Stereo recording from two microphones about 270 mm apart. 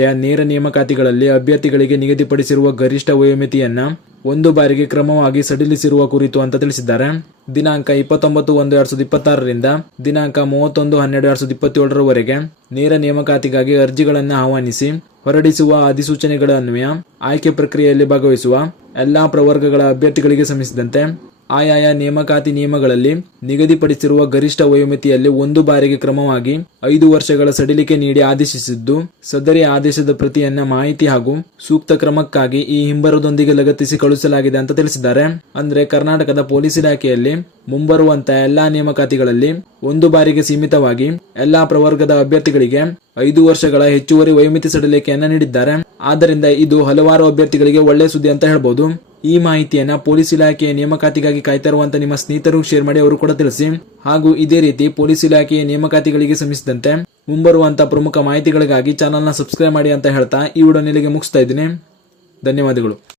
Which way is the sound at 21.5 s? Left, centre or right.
Left.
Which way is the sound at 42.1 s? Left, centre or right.
Left.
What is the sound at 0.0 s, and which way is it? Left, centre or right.
Speech, left.